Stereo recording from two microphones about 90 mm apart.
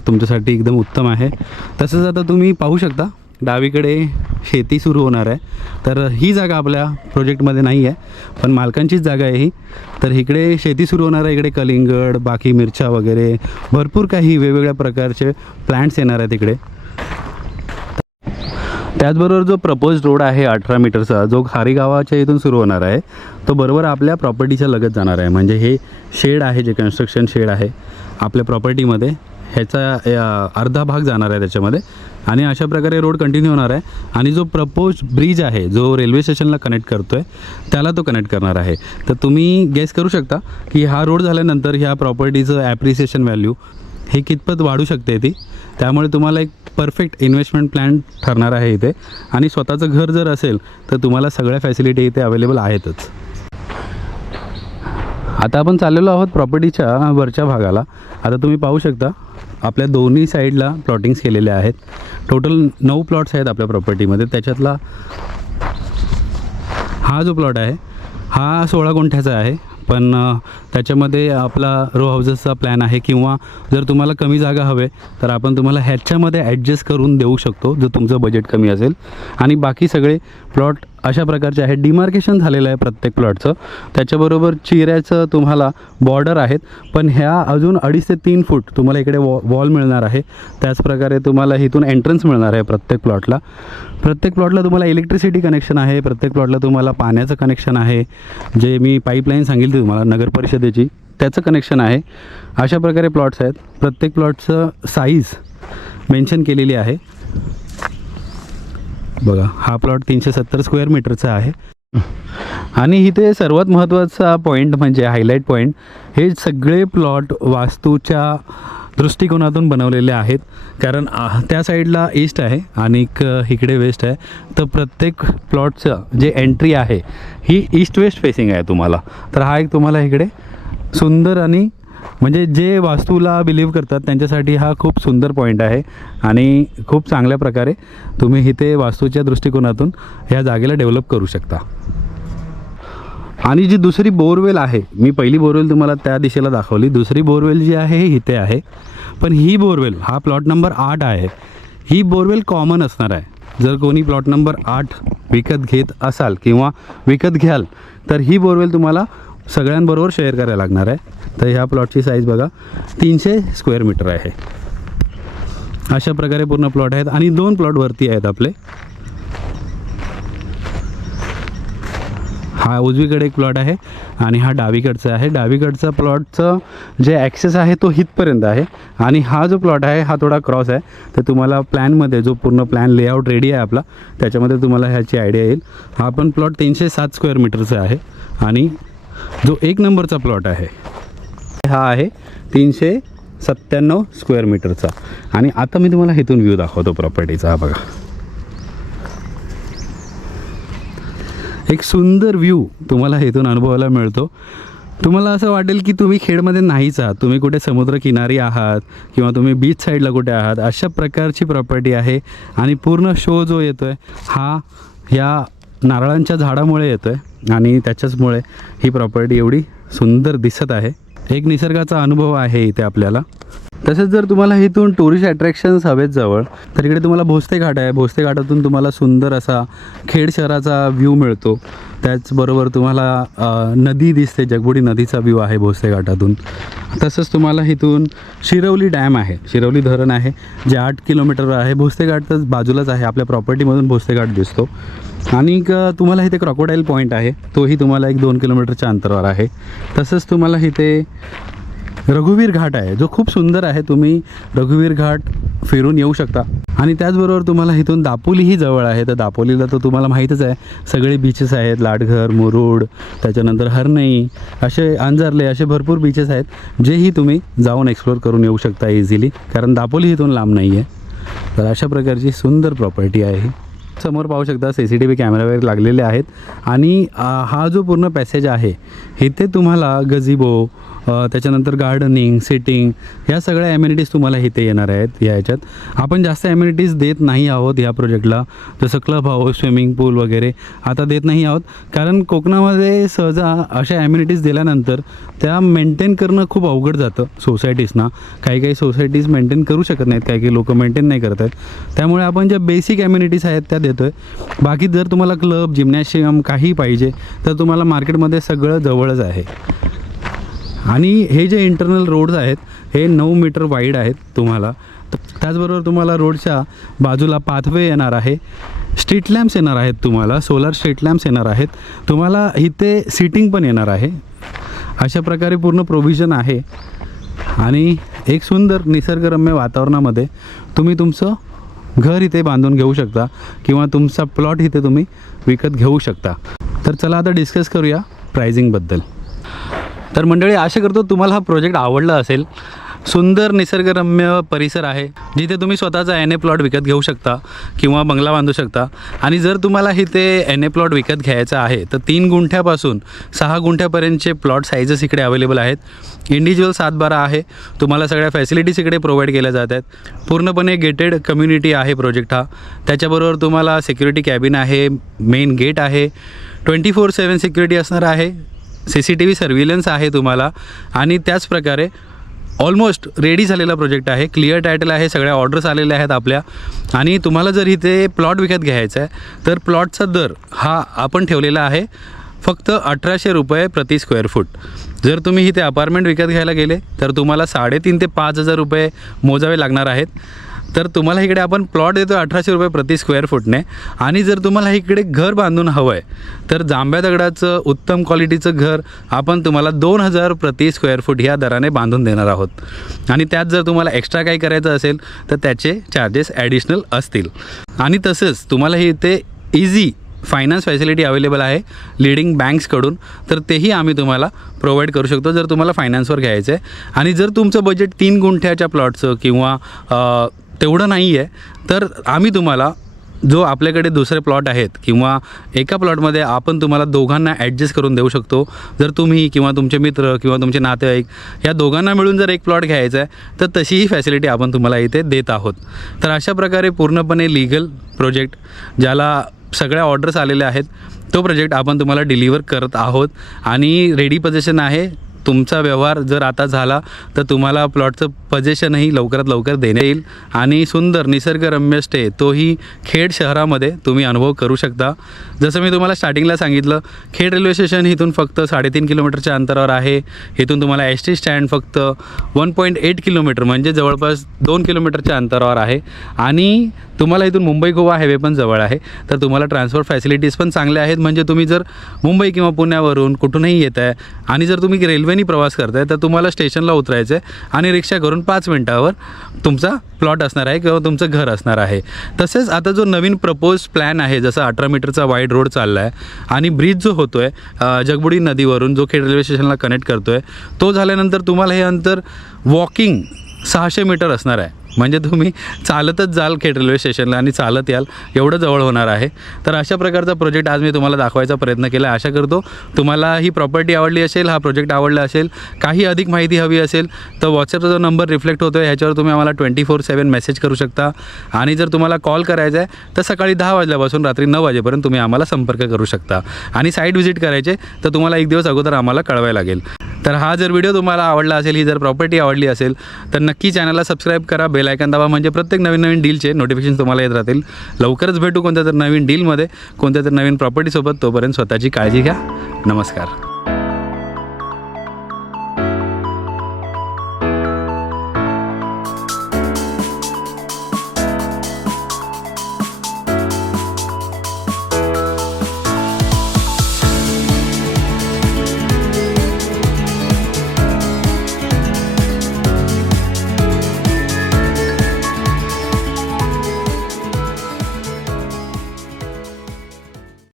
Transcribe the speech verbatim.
तुमच्यासाठी एकदम उत्तम आहे. तसंच आता तुम्ही पाहू शकता डावीकडे शेती सुरू होणार आहे. तर ही जागा आपल्या प्रोजेक्टमध्ये नाही आहे, पण मालकांचीच जागा आहे ही. तर इकडे शेती सुरू होणार आहे. इकडे कलिंगड, बाकी मिरच्या वगैरे भरपूर काही वेगवेगळ्या प्रकारचे प्लांट्स येणार आहेत इकडे. त्याचबरोबर जो प्रपोज रोड आहे अठरा मीटरचा, जो खारी गावाच्या इथून सुरू होणार आहे, तो बरोबर आपल्या प्रॉपर्टीच्या लगत जाणार आहे. म्हणजे हे शेड आहे, जे कन्स्ट्रक्शन शेड आहे आपल्या प्रॉपर्टीमध्ये, ह्याचा अर्धा भाग जाणार आहे त्याच्यामध्ये. आणि अशा प्रकारे रोड कंटिन्यू होणार आहे. आणि जो प्रपोज ब्रिज आहे, जो रेल्वे स्टेशनला कनेक्ट करतो आहे, त्याला तो कनेक्ट करणार आहे. तर तुम्ही गेस करू शकता की हा रोड झाल्यानंतर ह्या प्रॉपर्टीचं ॲप्रिसिएशन व्हॅल्यू हे कितपत वाढू शकते ती. त्यामुळे तुम्हाला एक परफेक्ट इन्व्हेस्टमेंट प्लॅन ठरणार आहे इथे. आणि स्वतःचं घर जर असेल तर तुम्हाला सगळ्या फॅसिलिटी इथे अवेलेबल आहेतच. आता आपण चाललेलो आहोत प्रॉपर्टीच्या वरच्या भागाला. आता तुम्ही पाहू शकता आपल्या दोन्ही साईडला प्लॉटिंग्स केलेले आहेत. टोटल नऊ प्लॉट्स आहेत आपल्या प्रॉपर्टीमध्ये. त्याच्यातला हा जो प्लॉट आहे हा सोळा गुंठ्याचा आहे, पण त्याच्यामध्ये आपला रो हाऊसेसचा प्लॅन आहे. किंवा जर तुम्हाला कमी जागा हवे तर आपण तुम्हाला ह्याच्यामध्ये ॲडजस्ट करून देऊ शकतो, जर तुमचं बजेट कमी असेल. आणि बाकी सगळे प्लॉट अशा प्रकारचे आहेत. डिमार्केशन झालेलं आहे प्रत्येक प्लॉटचं. त्याच्याबरोबर चिऱ्याचं तुम्हाला बॉर्डर आहेत, पण ह्या अजून अडीच ते तीन फूट तुम्हाला इकडे वॉ वॉल मिळणार आहे. त्याचप्रकारे तुम्हाला इथून एंट्रन्स मिळणार आहे प्रत्येक प्लॉटला. प्रत्येक प्लॉटला तुम्हाला इलेक्ट्रिसिटी कनेक्शन आहे. प्रत्येक प्लॉटला तुम्हाला पाण्याचं कनेक्शन आहे, जे मी पाईपलाईन सांगितली तुम्हाला नगर परिषदेची, त्याचं कनेक्शन आहे. अशा प्रकारे प्लॉट्स आहेत. प्रत्येक प्लॉटचं साईज मेन्शन केलेली आहे. बघा, हा प्लॉट तीनशे सत्तर स्क्वेअर मीटरचा आहे. आणि इथे सर्वात महत्त्वाचा पॉईंट म्हणजे हायलाईट पॉईंट, हे सगळे प्लॉट वास्तूच्या दृष्टिकोनातून बनवलेले आहेत. कारण त्या साईडला ईस्ट आहे आणि इकडे वेस्ट आहे. तर प्रत्येक प्लॉटचं जे एंट्री आहे ही ईस्ट वेस्ट फेसिंग आहे तुम्हाला. तर हा एक तुम्हाला इकडे सुंदर, आणि म्हणजे जे वास्तूला बिलीव्ह करतात त्यांच्यासाठी हा खूप सुंदर पॉईंट आहे. आणि खूप चांगल्या प्रकारे तुम्ही इथे वास्तूच्या दृष्टिकोनातून ह्या जागेला डेव्हलप करू शकता. आणि जी दुसरी बोरवेल आहे, मी पहिली बोरवेल तुम्हाला त्या दिशेला दाखवली. दुसरी बोरवेल जी आहे ही इथे आहे. पण ही बोरवेल, हा प्लॉट नंबर आठ आहे, ही बोरवेल कॉमन असणार आहे. जर कोणी प्लॉट नंबर आठ विकत घेत असाल किंवा विकत घ्याल तर ही बोरवेल तुम्हाला सगळ्यांबरोबर शेअर करायला लागणार आहे. तर ह्या प्लॉटची साईज बघा, तीनशे स्क्वेअर मीटर आहे. अशा प्रकारे पूर्ण प्लॉट आहेत. आणि दोन प्लॉट वरती आहेत आपले. हा उजवीकडे एक प्लॉट आहे आणि हा डावीकडचा आहे. डावीकडचा प्लॉटचं जे ॲक्सेस आहे तो हितपर्यंत आहे. आणि हा जो प्लॉट आहे हा थोडा क्रॉस आहे. तर तुम्हाला प्लॅनमध्ये, जो पूर्ण प्लॅन लेआउट रेडी आहे आपला, त्याच्यामध्ये तुम्हाला ह्याची आयडिया येईल. हा पण प्लॉट तीनशे सात स्क्वेअर मीटरचा आहे. आणि जो एक नंबरचा प्लॉट आहे हा आहे तीनशे सत्त्याण्णव स्क्वेअर मीटरचा. आणि आता मी तुम्हाला इथून व्ह्यू दाखवतो प्रॉपर्टीचा. हा बघा, एक सुंदर व्ह्यू तुम्हाला इथून अनुभवायला मिळतो. तुम्हाला असं वाटेल की तुम्ही खेडमध्ये नाहीच आहात, तुम्ही कुठे समुद्रकिनारी आहात किंवा तुम्ही बीच साईडला कुठे आहात. अशा प्रकारची प्रॉपर्टी आहे. आणि पूर्ण शो जो येतो आहे हा ह्या नारळांच्या झाडामुळे येतो आहे. आणि त्याच्याचमुळे ही प्रॉपर्टी एवढी सुंदर दिसत आहे. एक निसर्गाचा अनुभव आहे इथे आपल्याला. तसेच जर तुम्हाला इथून टुरिस्ट अट्रॅक्शन्स हवेत जवळ, तर इकडे तुम्हाला भोसते घाट आहे. भोसते घाटातून तुम्हाला सुंदर असा खेड शहराचा व्ह्यू मिळतो. त्याचबरोबर तुम्हाला नदी दिसते, जगबुडी नदीचा व्ह्यू आहे भोसते घाटातून. तसंच तुम्हाला इथून शिरवली डॅम आहे, शिरवली धरण आहे, जे आठ किलोमीटरवर आहे. भोसते घाटच बाजूलाच आहे. आपल्या प्रॉपर्टीमधून भोसते घाट दिसतो. आणि तुम्हाला इथे क्रॉकोडाईल पॉईंट आहे, तोही तुम्हाला एक दोन किलोमीटरच्या अंतरावर आहे. तसंच तुम्हाला इथे रघुवीर घाट आहे, जो खूप सुंदर आहे. तुम्ही रघुवीर घाट फिरून येऊ शकता. आणि त्याचबरोबर तुम्हाला इथून दापोलीही जवळ आहे. तर दापोलीला तर तुम्हाला माहीतच आहे, सगळे बीचेस आहेत. लाडघर, मुरुड, त्याच्यानंतर हरनई, असे अंजारले, असे भरपूर बीचेस आहेत, जेही तुम्ही जाऊन एक्सप्लोर करून येऊ शकता इझिली. कारण दापोली इथून लांब नाही आहे. तर अशा प्रकारची सुंदर प्रॉपर्टी आहे. समोर पाहू शकता C C T V camera वगैरे लागलेले आहेत. आणि हा जो पूर्ण पॅसेज आहे इथे तुम्हाला गझिबो, त्याच्यानंतर गार्डनिंग, सिटिंग, ह्या सगळ्या ॲम्युनिटीज तुम्हाला इथे येणार आहेत. या ह्याच्यात आपण जास्त ॲम्युनिटीज देत नाही आहोत ह्या प्रोजेक्टला, जसं क्लब हाऊस, स्विमिंग पूल वगैरे आता देत नाही आहोत, कारण कोकणामध्ये सहजा अशा ॲम्युनिटीज दिल्यानंतर त्या मेंटेन करणं खूप अवघड जातं सोसायटीजना. काही काही सोसायटीज मेंटेन करू शकत नाहीत, काही काही लोक मेंटेन नाही करत आहेत. त्यामुळे आपण ज्या बेसिक ॲम्युनिटीज आहेत त्या देतो आहे. बाकी जर तुम्हाला क्लब, जिम्नॅशियम काही पाहिजे तर तुम्हाला मार्केटमध्ये सगळं जवळच आहे. आणि हे जे इंटरनल रोड्स आहेत हे नऊ मीटर वाईड आहेत तुम्हाला. त्याचबरोबर तुम्हाला रोडच्या बाजूला पाथवे येणार आहे, स्ट्रीट लॅम्प्स येणार आहेत, तुम्हाला सोलार स्ट्रीट लॅम्प्स येणार आहेत, तुम्हाला इथे सीटिंग पण येणार आहे. अशा प्रकारे पूर्ण प्रोव्हिजन आहे. आणि एक सुंदर निसर्गरम्य वातावरणामध्ये तुम्ही तुमचं घर इथे बांधून घेऊ शकता किंवा तुमचा प्लॉट इथे तुम्ही विकत घेऊ शकता. तर चला आता डिस्कस करूया प्राइसिंगबद्दल. तर मंडळी, आशा करतो तुम्हाला हा प्रोजेक्ट आवडला असेल. सुंदर निसर्गरम्य परिसर आहे जिथे तुम्ही स्वतःचा एन ए प्लॉट विकत घेऊ शकता किंवा बंगला बांधू शकता. आणि जर तुम्हाला इथे एन ए प्लॉट विकत घ्यायचा आहे तर तीन गुंठ्यापासून सहा गुंठ्यापर्यंतचे प्लॉट साईजेस इकडे अवेलेबल आहेत. इंडिव्हिज्युअल सात बारा आहे. तुम्हाला सगळ्या फॅसिलिटीज इकडे प्रोव्हाइड केल्या जात आहेत. पूर्णपणे गेटेड कम्युनिटी आहे प्रोजेक्ट हा. त्याच्याबरोबर तुम्हाला सिक्युरिटी कॅबिन आहे, मेन गेट आहे, ट्वेंटी फोर सेवन सिक्युरिटी असणार आहे, C C T V surveillance आहे तुम्हाला. आणि त्याचप्रकारे ऑलमोस्ट रेडी झालेला प्रोजेक्ट आहे. क्लिअर टायटल आहे, सगळ्या ऑर्डर्स आलेल्या आहेत आपल्या. आणि तुम्हाला जर इथे प्लॉट विकत घ्यायचा आहे तर प्लॉटचा दर हा आपण ठेवलेला आहे फक्त अठराशे रुपये प्रति स्क्वेअर फूट. जर तुम्ही इथे अपार्टमेंट विकत घ्यायला गेले तर तुम्हाला साडेतीन ते पाच हजार रुपये मोजावे लागणार आहेत. तर तुम्हाला इकडे आपण प्लॉट देतो अठराशे रुपये प्रति स्क्वेअर फूटने. आणि जर तुम्हाला इकडे घर बांधून हवं आहे तर जांभ्या दगडाचं उत्तम क्वालिटीचं घर आपण तुम्हाला दोन हजार प्रति स्क्वेअर फूट ह्या दराने बांधून देणार आहोत. आणि त्यात जर तुम्हाला एक्स्ट्रा काही करायचं असेल तर त्याचे चार्जेस ॲडिशनल असतील. आणि तसंच तुम्हाला हे इथे इझी फायनान्स फॅसिलिटी अवेलेबल आहे लीडिंग बँक्सकडून, तर तेही आम्ही तुम्हाला प्रोव्हाइड करू शकतो जर तुम्हाला फायनान्सवर घ्यायचं आहे. आणि जर तुमचं बजेट तीन गुंठ्याच्या प्लॉटचं किंवा तेवढं नाही आहे तर आम्ही तुम्हाला जो आपल्याकडे दुसरे प्लॉट आहेत किंवा एका प्लॉटमध्ये आपण तुम्हाला दोघांना ॲडजस्ट करून देऊ शकतो. जर तुम्ही किंवा तुमचे मित्र किंवा तुमचे नातेवाईक या दोघांना मिळून जर एक प्लॉट घ्यायचा आहे तर तशीही फॅसिलिटी आपण तुम्हाला इथे देत आहोत. तर अशा प्रकारे पूर्णपणे लीगल प्रोजेक्ट ज्याला सगळ्या ऑर्डर्स आलेल्या आहेत तो प्रोजेक्ट आपण तुम्हाला डिलिव्हर करत आहोत. आणि रेडी पोझिशन आहे. तुमचा व्यवहार जर आता झाला तर तुम्हाला प्लॉटचं पोझिशनही लवकरात लवकर देण्यात येईल. आणि सुंदर निसर्गरम्य स्टे तोही खेड शहरामध्ये तुम्ही अनुभव करू शकता. जसं मी तुम्हाला स्टार्टिंगला सांगितलं, खेड रेल्वे स्टेशन इथून फक्त साडेतीन किलोमीटरच्या अंतरावर आहे. इथून तुम्हाला एस टी स्टँड फक्त वन पॉईंट एट किलोमीटर म्हणजे जवळपास दोन किलोमीटरच्या अंतरावर आहे. आणि तुम्हाला इथून मुंबई गोवा हायवे पण जवळ आहे. तर तुम्हाला ट्रान्सपोर्ट फॅसिलिटीज पण चांगल्या आहेत. म्हणजे तुम्ही जर मुंबई किंवा पुण्यावरून कुठूनही येत आहे आणि जर तुम्ही रेल्वेने प्रवास करताय तर तुम्हाला स्टेशनला उतरायचं आहे आणि रिक्षा करून पाच मिनटावर तुमचा प्लॉट असणार आहे किंवा तुमचं घर असणार आहे. तसेच आता जो नवीन प्रपोज प्लॅन आहे, जसं अठरा मीटरचा वाईड रोड चालला आहे आणि ब्रिज जो होतो आहे जगबुडी नदीवरून जो खेड रेल्वे स्टेशनला कनेक्ट करतो आहे, तो झाल्यानंतर तुम्हाला हे अंतर वॉकिंग सहाशे मीटर असणार आहे. म्हणजे तुम्ही चालतच जाल खेड रेल्वे स्टेशनला आणि चालत याल, एवढं जवळ होणार आहे. तर अशा प्रकारचा प्रोजेक्ट आज मी तुम्हाला दाखवायचा प्रयत्न केला. आशा करतो तुम्हाला ही प्रॉपर्टी आवडली असेल, हा प्रोजेक्ट आवडला असेल. काही अधिक माहिती हवी असेल तर व्हॉट्सअपचा जो नंबर रिफ्लेक्ट होतो आहे ह्याच्यावर तुम्ही आम्हाला ट्वेंटी फोर सेवन मेसेज करू शकता. आणि जर तुम्हाला कॉल करायचा आहे तर सकाळी दहा वाजल्यापासून रात्री नऊ वाजेपर्यंत तुम्ही आम्हाला संपर्क करू शकता. आणि साईट व्हिजिट करायचे तर तुम्हाला एक दिवस अगोदर आम्हाला कळवायला लागेल. तर हा जर व्हिडिओ तुम्हाला आवडला असेल, ही जर प्रॉपर्टी आवडली असेल तर नक्की चॅनलला सबस्क्राईब करा, बेल आयकॉन दाबा, म्हणजे प्रत्येक नवीन नवीन डीलचे नोटिफिकेशन तुम्हाला येत राहतील. लवकरच भेटू कोणत्या तर नवीन डीलमध्ये, कोणत्या तर नवीन प्रॉपर्टीसोबत. तोपर्यंत स्वतःची काळजी घ्या. नमस्कार.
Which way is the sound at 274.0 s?
10° left (ahead or behind).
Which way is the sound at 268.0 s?
40° left (ahead or behind).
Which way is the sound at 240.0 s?
35° left (ahead or behind).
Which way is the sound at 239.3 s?
5° left (ahead or behind).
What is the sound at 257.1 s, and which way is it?
Speech, 30° right (ahead or behind).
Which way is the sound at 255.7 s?
40° left (ahead or behind).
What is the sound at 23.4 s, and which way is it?
A man's voice, 25° left (ahead or behind).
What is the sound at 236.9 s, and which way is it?
Speech, centre (ahead or behind).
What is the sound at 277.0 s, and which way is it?
Speech, 35° right (ahead or behind).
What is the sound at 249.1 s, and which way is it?
Speech, 5° left (ahead or behind).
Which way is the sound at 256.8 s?
40° left (ahead or behind).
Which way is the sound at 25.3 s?
35° right (ahead or behind).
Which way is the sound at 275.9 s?
25° left (ahead or behind).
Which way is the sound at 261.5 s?
35° left (ahead or behind).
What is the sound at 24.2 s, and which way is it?
Speech, 30° right (ahead or behind).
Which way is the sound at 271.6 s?
30° right (ahead or behind).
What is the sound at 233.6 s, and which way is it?
Speech, 35° right (ahead or behind).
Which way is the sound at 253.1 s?
35° right (ahead or behind).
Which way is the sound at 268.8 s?
45° left (ahead or behind).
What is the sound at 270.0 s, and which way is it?
Speech, 35° right (ahead or behind).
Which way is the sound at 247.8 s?
30° left (ahead or behind).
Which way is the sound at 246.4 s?
40° left (ahead or behind).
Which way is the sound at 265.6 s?
40° left (ahead or behind).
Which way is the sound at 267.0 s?
30° right (ahead or behind).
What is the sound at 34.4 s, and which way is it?
Speech, 30° right (ahead or behind).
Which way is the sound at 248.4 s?
40° left (ahead or behind).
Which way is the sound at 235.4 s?
30° right (ahead or behind).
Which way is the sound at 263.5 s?
30° right (ahead or behind).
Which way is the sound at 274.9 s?
20° left (ahead or behind).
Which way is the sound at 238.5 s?
40° left (ahead or behind).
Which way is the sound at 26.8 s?
35° right (ahead or behind).